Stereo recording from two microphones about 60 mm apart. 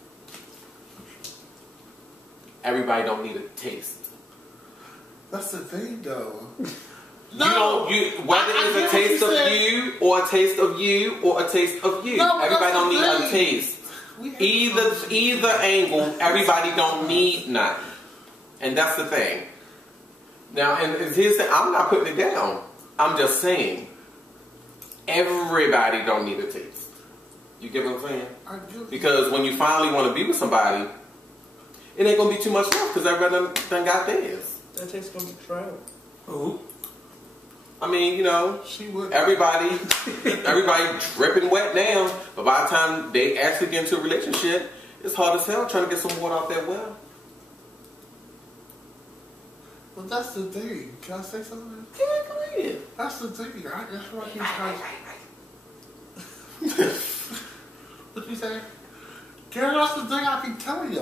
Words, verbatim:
Everybody don't need a taste. That's the thing, though. No, you don't. You whether I, I it's a taste of said. you or a taste of you or a taste of you. No, everybody don't need thing. a taste. Either either angle, everybody don't need nothing, and that's the thing. Now, and here's the thing. I'm not putting it down. I'm just saying. Everybody don't need a taste. You get what I'm saying? I do. Because when you finally want to be with somebody, it ain't gonna be too much left because everybody done, done got theirs. That taste gonna be trial. Who? I mean, you know, she would. Everybody, everybody dripping wet now. But by the time they actually get into a relationship, it's hard as hell trying to get some water out that well. Well, that's the thing. Can I say something? Yeah, go ahead. That's the thing. I, that's what I keep trying to... What you say? Girl, that's the thing I keep telling you.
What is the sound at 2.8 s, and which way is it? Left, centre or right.
Speech, centre.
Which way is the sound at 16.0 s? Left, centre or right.
Centre.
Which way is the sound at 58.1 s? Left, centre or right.
Centre.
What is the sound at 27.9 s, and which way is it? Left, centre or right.
Speech, centre.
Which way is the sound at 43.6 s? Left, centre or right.
Centre.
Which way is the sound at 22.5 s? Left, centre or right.
Centre.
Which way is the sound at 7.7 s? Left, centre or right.
Centre.